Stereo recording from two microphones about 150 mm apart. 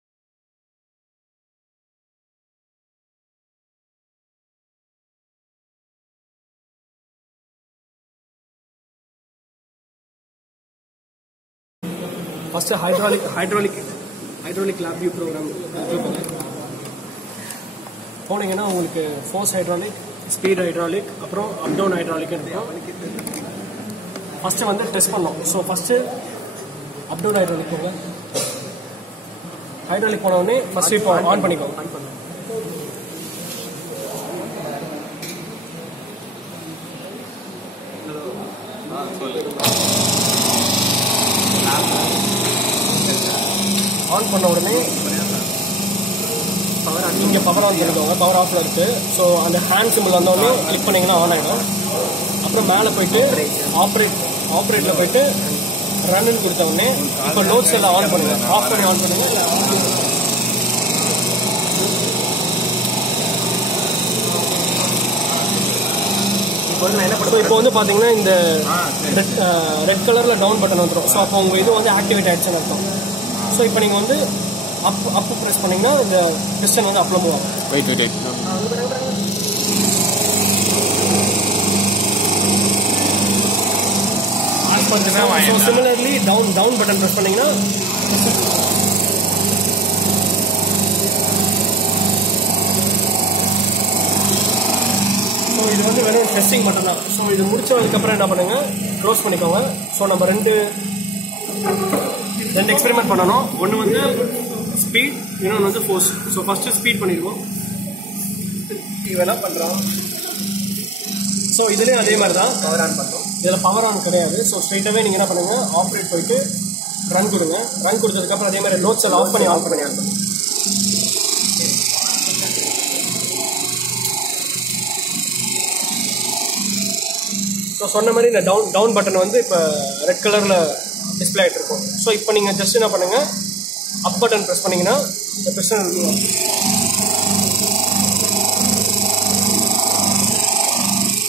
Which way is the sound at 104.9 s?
5° right (ahead or behind).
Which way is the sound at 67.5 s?
30° right (ahead or behind).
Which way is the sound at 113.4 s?
40° right (ahead or behind).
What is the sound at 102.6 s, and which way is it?
Speech, 30° right (ahead or behind).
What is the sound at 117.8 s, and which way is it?
Speech, 50° right (ahead or behind).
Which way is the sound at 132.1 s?
5° right (ahead or behind).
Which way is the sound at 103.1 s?
15° right (ahead or behind).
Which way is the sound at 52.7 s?
45° right (ahead or behind).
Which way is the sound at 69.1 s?
40° right (ahead or behind).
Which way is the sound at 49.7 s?
40° right (ahead or behind).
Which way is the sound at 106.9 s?
5° right (ahead or behind).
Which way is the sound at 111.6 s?
85° right.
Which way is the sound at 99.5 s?
40° right (ahead or behind).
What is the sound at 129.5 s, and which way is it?
A man's voice, 15° right (ahead or behind).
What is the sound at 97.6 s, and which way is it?
Speech, 25° right (ahead or behind).